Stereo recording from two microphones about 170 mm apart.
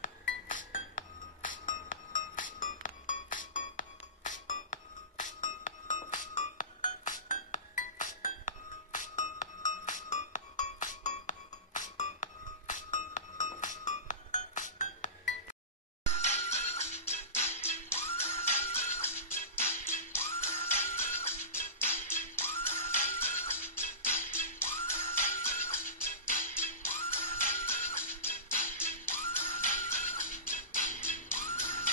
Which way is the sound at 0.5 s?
50° left (ahead or behind).